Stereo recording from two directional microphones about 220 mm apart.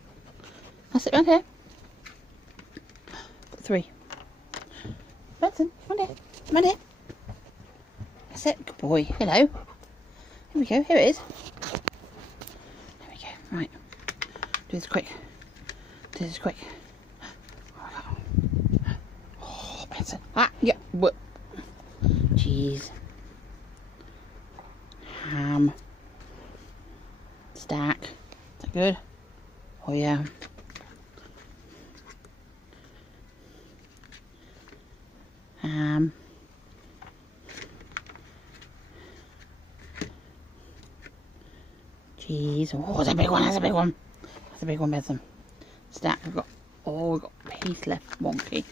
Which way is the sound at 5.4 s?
20° left (ahead or behind).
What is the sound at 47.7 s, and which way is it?
Speech, 10° right (ahead or behind).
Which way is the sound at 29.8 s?
10° left (ahead or behind).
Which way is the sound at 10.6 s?
Centre (ahead or behind).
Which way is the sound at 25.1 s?
25° left (ahead or behind).